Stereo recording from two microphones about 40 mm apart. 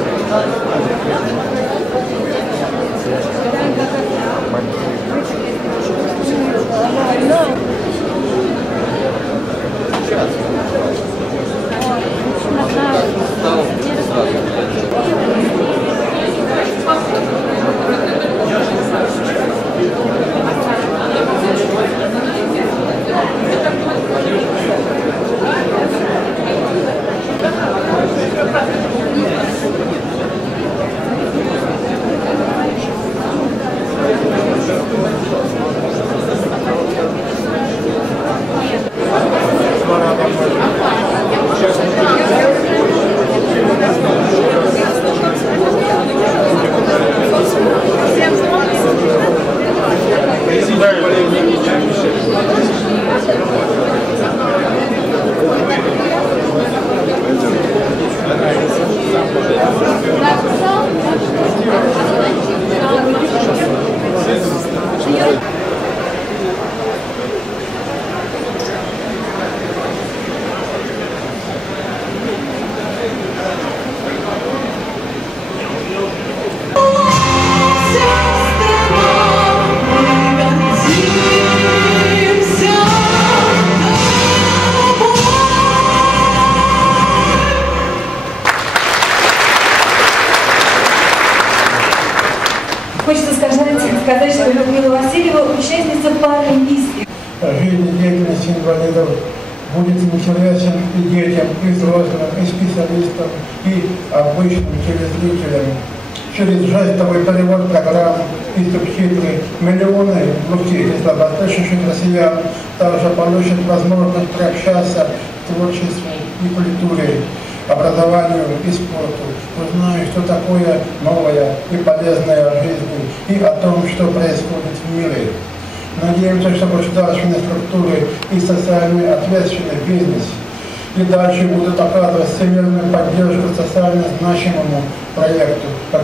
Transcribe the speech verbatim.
Хочется сказать, сказать, что Людмила Васильева участница паралимпийских. Жизнь и деятельность инвалидов будет интересен и детям, и взрослым, и специалистам, и обычным телезрителям. Через жестовый перевод программ и субтитры миллионы глухих и слаботышащих россиян также получат возможность приобщаться к творчеству и культуре, образованию и спорту, узнаю, что такое новое и полезное в жизни и о том, что происходит в мире. Надеемся, что государственные структуры и социально ответственный бизнес и дальше будут оказывать всемирную поддержку социально значимому проекту.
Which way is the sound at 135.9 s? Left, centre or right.
Centre.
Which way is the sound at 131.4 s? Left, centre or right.
Centre.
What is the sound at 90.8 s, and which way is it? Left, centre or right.
Applause, centre.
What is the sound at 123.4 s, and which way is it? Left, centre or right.
A man's voice, centre.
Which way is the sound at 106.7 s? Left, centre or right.
Centre.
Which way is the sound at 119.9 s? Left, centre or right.
Centre.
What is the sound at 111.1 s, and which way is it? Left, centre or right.
A man's voice, centre.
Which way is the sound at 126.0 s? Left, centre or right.
Centre.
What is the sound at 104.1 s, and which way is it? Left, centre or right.
Speech, centre.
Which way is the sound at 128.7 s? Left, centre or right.
Centre.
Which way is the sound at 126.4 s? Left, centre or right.
Centre.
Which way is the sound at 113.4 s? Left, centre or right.
Centre.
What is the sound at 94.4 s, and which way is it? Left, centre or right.
A woman's voice, centre.